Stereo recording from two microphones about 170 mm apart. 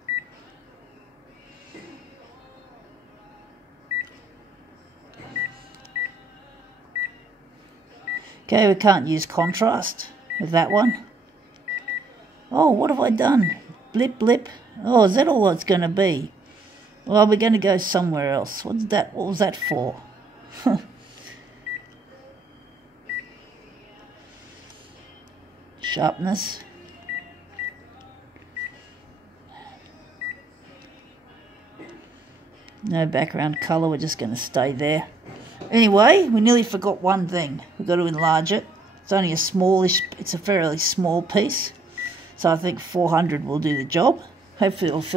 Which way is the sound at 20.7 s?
15° right (ahead or behind).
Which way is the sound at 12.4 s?
25° right (ahead or behind).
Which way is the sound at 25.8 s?
25° right (ahead or behind).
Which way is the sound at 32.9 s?
25° right (ahead or behind).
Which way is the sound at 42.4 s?
20° right (ahead or behind).